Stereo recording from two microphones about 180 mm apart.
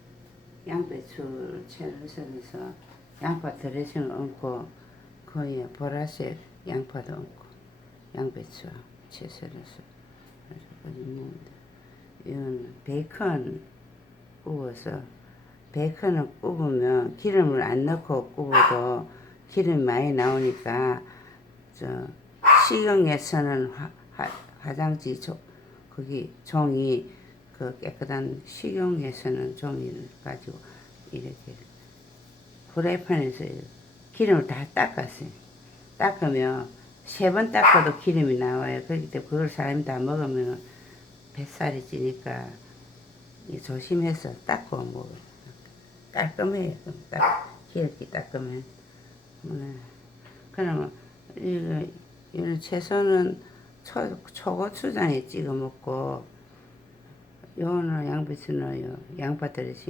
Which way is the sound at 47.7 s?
20° left (ahead or behind).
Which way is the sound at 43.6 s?
10° left (ahead or behind).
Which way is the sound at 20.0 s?
15° left (ahead or behind).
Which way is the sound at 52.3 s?
25° left (ahead or behind).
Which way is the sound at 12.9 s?
10° left (ahead or behind).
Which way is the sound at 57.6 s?
10° left (ahead or behind).